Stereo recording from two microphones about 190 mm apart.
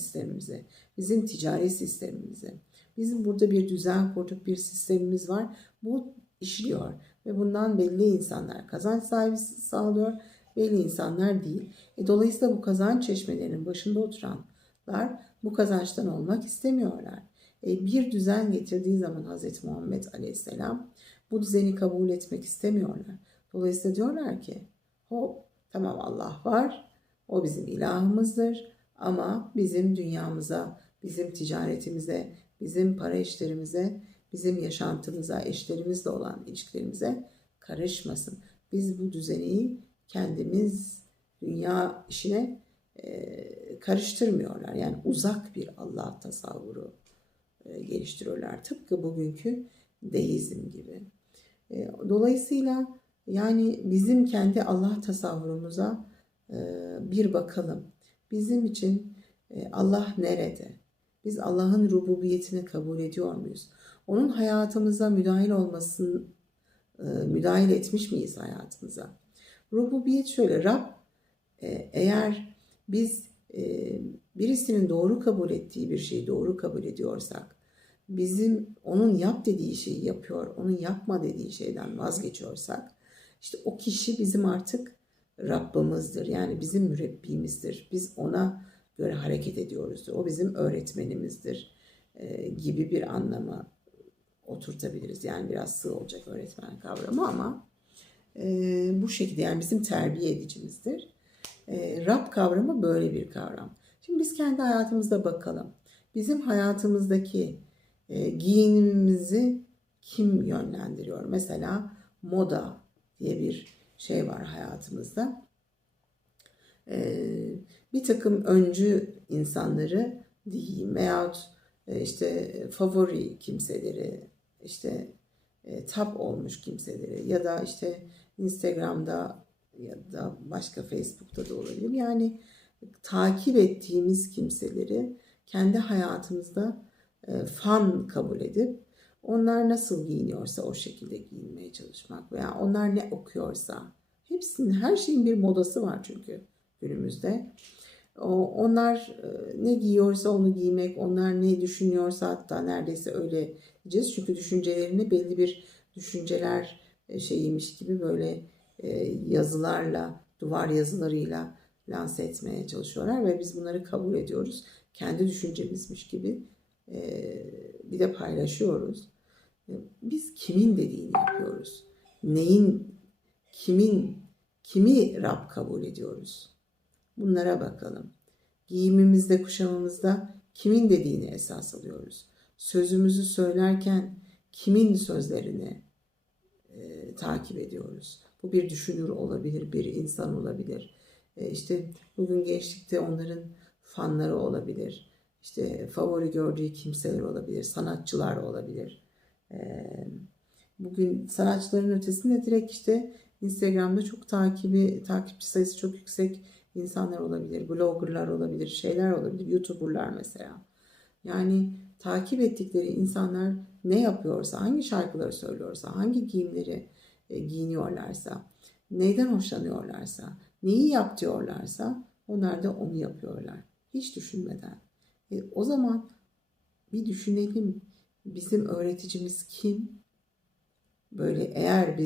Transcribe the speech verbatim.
sistemimize, bizim ticari sistemimize. Bizim burada bir düzen kurduk, bir sistemimiz var. Bu işliyor ve bundan belli insanlar kazanç sahibi sağlıyor, belli insanlar değil. E, dolayısıyla bu kazanç çeşmelerinin başında oturanlar bu kazançtan olmak istemiyorlar. E, bir düzen getirdiği zaman Hazreti Muhammed Aleyhisselam bu düzeni kabul etmek istemiyorlar. Dolayısıyla diyorlar ki hop tamam Allah var, o bizim ilahımızdır ama bizim dünyamıza, bizim ticaretimize, bizim para işlerimize, bizim yaşantımıza, eşlerimizle olan ilişkilerimize karışmasın. Biz bu düzeni kendimiz dünya işine e, karıştırmıyorlar. Yani uzak bir Allah tasavvuru e, geliştiriyorlar. Tıpkı bugünkü deizm gibi. E, dolayısıyla yani bizim kendi Allah tasavvurumuza e, bir bakalım. Bizim için e, Allah nerede? Biz Allah'ın rububiyetini kabul ediyor muyuz? Onun hayatımıza müdahil olmasını e, müdahil etmiş miyiz hayatımıza? Rububiyet şöyle, Rab e, eğer biz e, birisinin doğru kabul ettiği bir şeyi doğru kabul ediyorsak, bizim onun yap dediği şeyi yapıyor, onun yapma dediği şeyden vazgeçiyorsak, işte o kişi bizim artık Rabbimizdir. Yani bizim mürebbimizdir. Biz ona göre hareket ediyoruzdur. O bizim öğretmenimizdir e, gibi bir anlama oturtabiliriz. Yani biraz sığ olacak öğretmen kavramı ama e, bu şekilde yani bizim terbiye edicimizdir. E, Rab kavramı böyle bir kavram. Şimdi biz kendi hayatımızda bakalım. Bizim hayatımızdaki e, giyinimimizi kim yönlendiriyor? Mesela moda diye bir şey var hayatımızda. Ee, bir takım öncü insanları diyeyim veyahut e, işte favori kimseleri, işte e, tap olmuş kimseleri ya da işte Instagram'da ya da başka Facebook'ta da olabilir. Yani takip ettiğimiz kimseleri kendi hayatımızda e, fan kabul edip onlar nasıl giyiniyorsa o şekilde giyinmeye çalışmak veya onlar ne okuyorsa, hepsinin, her şeyin bir modası var çünkü günümüzde. Onlar ne giyiyorsa onu giymek, onlar ne düşünüyorsa hatta neredeyse öyle diyeceğiz. Çünkü düşüncelerini belli bir düşünceler şeyiymiş gibi böyle yazılarla, duvar yazılarıyla lanse etmeye çalışıyorlar ve biz bunları kabul ediyoruz. Kendi düşüncemizmiş gibi bir de paylaşıyoruz. Biz kimin dediğini yapıyoruz? Neyin, kimin, kimi Rab kabul ediyoruz? Bunlara bakalım. Giyimimizde, kuşamımızda kimin dediğini esas alıyoruz? Sözümüzü söylerken kimin sözlerini e, takip ediyoruz? Bu bir düşünür olabilir, bir insan olabilir. E, işte bugün gençlikte onların fanları olabilir. İşte favori gördüğü kimseler olabilir, sanatçılar olabilir. Bugün sanatçıların ötesinde direkt işte Instagram'da çok takibi, takipçi sayısı çok yüksek insanlar olabilir, bloggerlar olabilir, şeyler olabilir, YouTuber'lar mesela. Yani takip ettikleri insanlar ne yapıyorsa, hangi şarkıları söylüyorsa, hangi giyimleri giyiniyorlarsa, neyden hoşlanıyorlarsa, neyi yap diyorlarsa onlar da onu yapıyorlar. Hiç düşünmeden. E, o zaman bir düşünelim, bizim öğreticimiz kim? Böyle eğer biz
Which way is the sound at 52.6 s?
Centre (ahead or behind).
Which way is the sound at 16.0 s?
5° right (ahead or behind).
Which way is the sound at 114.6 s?
10° right (ahead or behind).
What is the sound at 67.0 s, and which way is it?
Speech, 5° right (ahead or behind).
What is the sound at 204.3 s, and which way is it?
Speech, 20° right (ahead or behind).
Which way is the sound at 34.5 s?
Centre (ahead or behind).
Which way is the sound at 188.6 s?
20° right (ahead or behind).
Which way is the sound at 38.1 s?
10° right (ahead or behind).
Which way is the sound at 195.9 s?
10° right (ahead or behind).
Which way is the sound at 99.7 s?
5° right (ahead or behind).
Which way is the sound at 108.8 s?
5° right (ahead or behind).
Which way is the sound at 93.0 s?
5° right (ahead or behind).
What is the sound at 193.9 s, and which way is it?
Speech, 5° right (ahead or behind).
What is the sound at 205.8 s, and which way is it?
Speech, 10° right (ahead or behind).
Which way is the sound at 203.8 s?
5° right (ahead or behind).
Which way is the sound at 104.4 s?
5° right (ahead or behind).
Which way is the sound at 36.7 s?
20° left (ahead or behind).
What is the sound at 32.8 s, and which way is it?
Speech, 5° right (ahead or behind).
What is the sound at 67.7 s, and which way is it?
Speech, 20° right (ahead or behind).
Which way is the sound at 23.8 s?
Centre (ahead or behind).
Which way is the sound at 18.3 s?
25° right (ahead or behind).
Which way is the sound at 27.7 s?
5° right (ahead or behind).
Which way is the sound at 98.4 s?
40° right (ahead or behind).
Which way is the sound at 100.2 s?
25° right (ahead or behind).